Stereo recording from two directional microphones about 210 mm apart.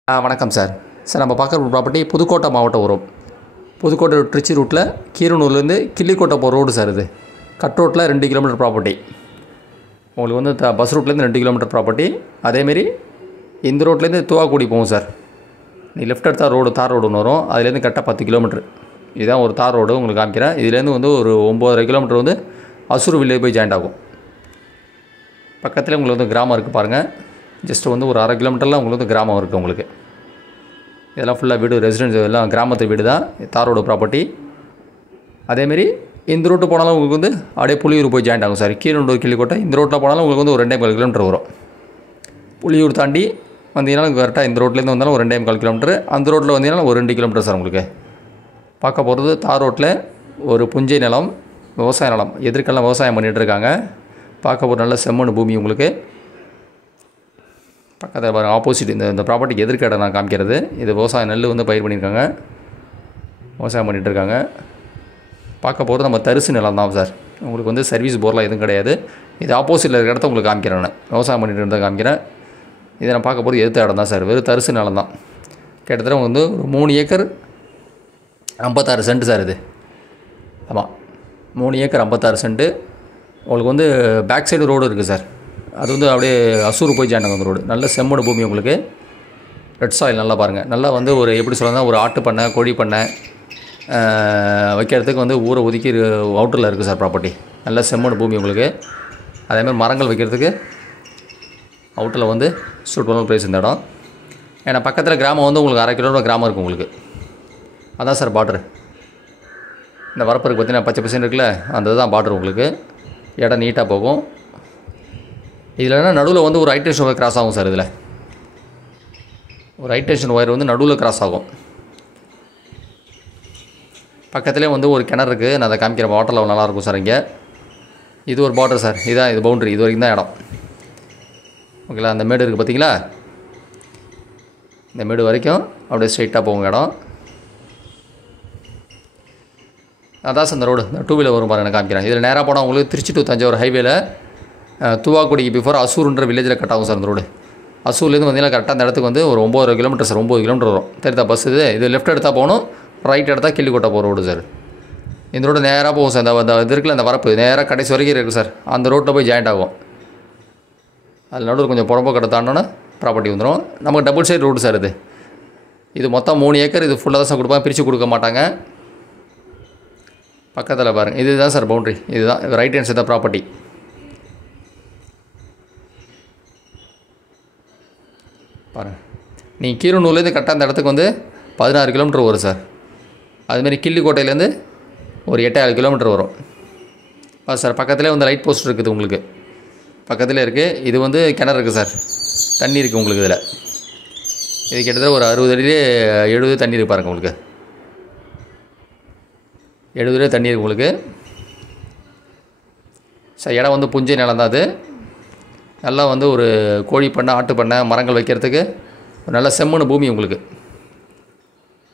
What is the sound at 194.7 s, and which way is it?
A man's voice, centre (ahead or behind).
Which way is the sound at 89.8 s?
5° left (ahead or behind).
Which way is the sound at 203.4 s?
Centre (ahead or behind).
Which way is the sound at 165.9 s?
Centre (ahead or behind).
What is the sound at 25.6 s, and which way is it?
A man's voice, 10° left (ahead or behind).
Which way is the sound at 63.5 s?
5° left (ahead or behind).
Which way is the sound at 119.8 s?
5° left (ahead or behind).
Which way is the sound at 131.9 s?
5° left (ahead or behind).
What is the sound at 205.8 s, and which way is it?
A man's voice, centre (ahead or behind).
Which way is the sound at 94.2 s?
5° left (ahead or behind).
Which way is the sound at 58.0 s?
5° left (ahead or behind).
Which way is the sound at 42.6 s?
5° left (ahead or behind).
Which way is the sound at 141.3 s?
Centre (ahead or behind).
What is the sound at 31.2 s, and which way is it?
A man's voice, 5° left (ahead or behind).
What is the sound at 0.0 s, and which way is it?
Speech, 15° left (ahead or behind).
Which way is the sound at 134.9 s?
5° left (ahead or behind).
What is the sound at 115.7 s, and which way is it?
Speech, 5° left (ahead or behind).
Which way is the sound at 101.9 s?
5° left (ahead or behind).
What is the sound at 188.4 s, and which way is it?
A man's voice, centre (ahead or behind).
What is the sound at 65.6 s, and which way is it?
A man's voice, 5° left (ahead or behind).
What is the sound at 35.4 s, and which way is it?
A man's voice, 10° left (ahead or behind).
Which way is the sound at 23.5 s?
10° left (ahead or behind).